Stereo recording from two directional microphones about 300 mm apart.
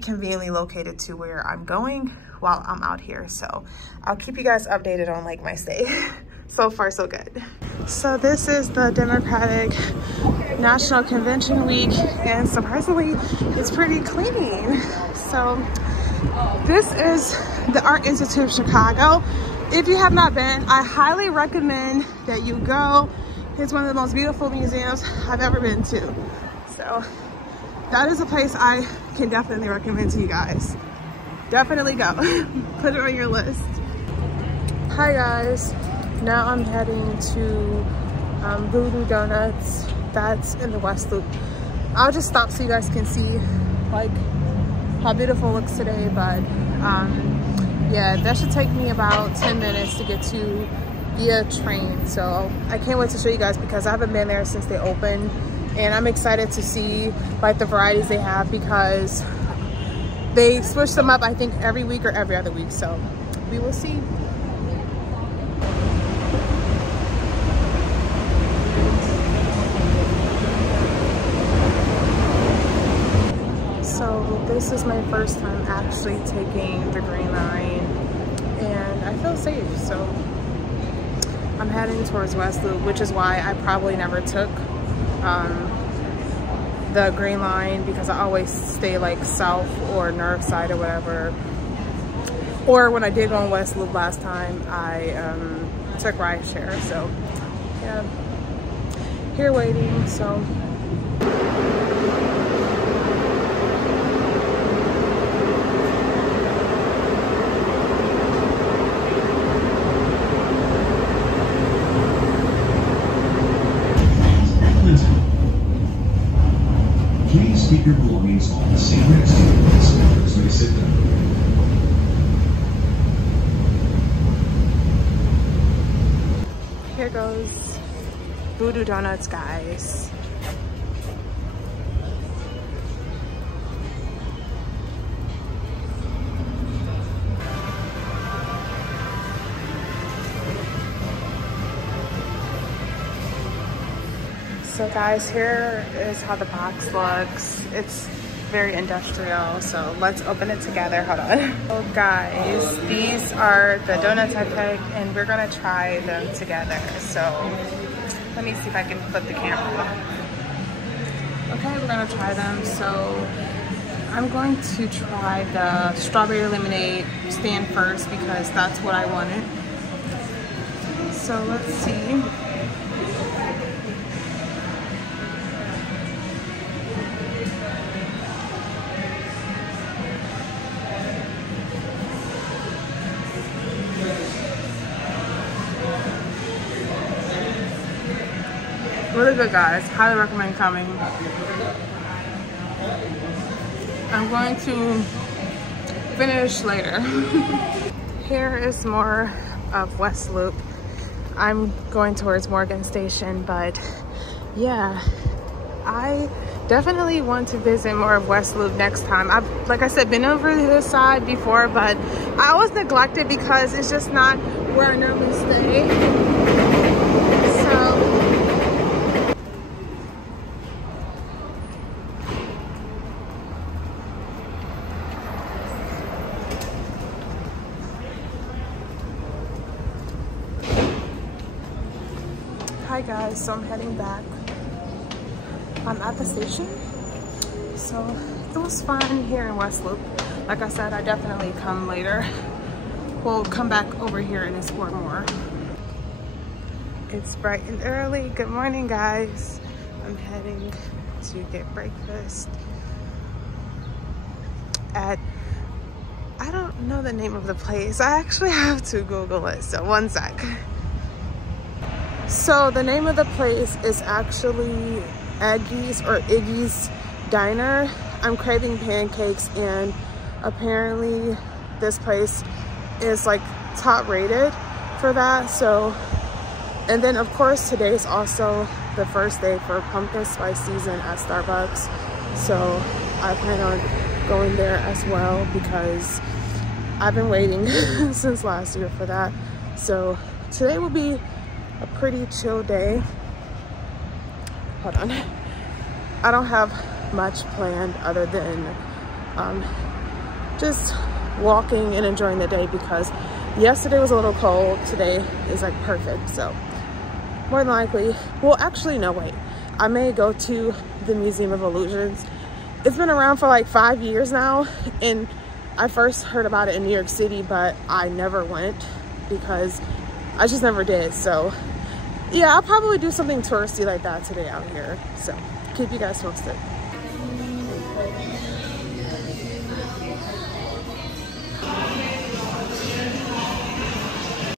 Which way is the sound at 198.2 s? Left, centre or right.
Centre.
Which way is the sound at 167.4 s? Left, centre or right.
Centre.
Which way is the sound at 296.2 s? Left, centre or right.
Centre.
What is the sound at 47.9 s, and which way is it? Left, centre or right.
Speech, centre.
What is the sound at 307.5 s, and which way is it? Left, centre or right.
Speech, centre.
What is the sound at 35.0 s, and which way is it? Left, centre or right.
A woman's voice, centre.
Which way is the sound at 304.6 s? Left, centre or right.
Right.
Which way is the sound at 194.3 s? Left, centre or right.
Centre.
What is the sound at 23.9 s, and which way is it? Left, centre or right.
A woman's voice, centre.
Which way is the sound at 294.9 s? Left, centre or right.
Centre.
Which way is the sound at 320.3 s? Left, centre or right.
Centre.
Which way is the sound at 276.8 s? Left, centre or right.
Centre.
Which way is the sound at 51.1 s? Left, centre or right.
Centre.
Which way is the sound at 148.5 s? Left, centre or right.
Centre.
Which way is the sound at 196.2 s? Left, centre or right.
Centre.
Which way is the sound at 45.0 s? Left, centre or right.
Centre.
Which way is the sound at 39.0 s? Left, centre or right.
Centre.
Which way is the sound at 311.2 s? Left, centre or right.
Centre.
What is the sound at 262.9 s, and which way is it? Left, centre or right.
Speech, centre.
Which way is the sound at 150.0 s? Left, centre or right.
Centre.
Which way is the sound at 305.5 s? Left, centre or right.
Centre.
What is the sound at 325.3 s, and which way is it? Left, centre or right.
Speech, centre.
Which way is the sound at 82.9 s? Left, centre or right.
Centre.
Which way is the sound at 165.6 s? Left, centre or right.
Centre.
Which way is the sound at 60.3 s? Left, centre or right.
Centre.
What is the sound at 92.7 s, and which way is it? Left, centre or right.
Speech, centre.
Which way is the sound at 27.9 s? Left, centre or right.
Centre.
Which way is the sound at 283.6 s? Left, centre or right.
Right.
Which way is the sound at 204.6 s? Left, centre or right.
Centre.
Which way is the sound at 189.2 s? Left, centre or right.
Centre.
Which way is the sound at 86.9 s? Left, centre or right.
Centre.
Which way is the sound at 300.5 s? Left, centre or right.
Centre.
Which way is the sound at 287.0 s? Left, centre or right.
Centre.